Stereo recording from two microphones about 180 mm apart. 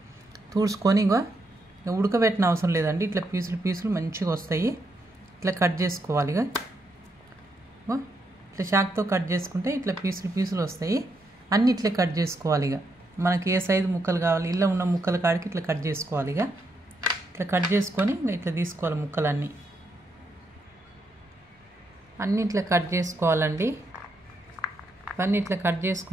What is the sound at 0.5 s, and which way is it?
Speech, 20° right (ahead or behind).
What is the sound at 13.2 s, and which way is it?
Speech, 15° right (ahead or behind).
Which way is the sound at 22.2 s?
15° right (ahead or behind).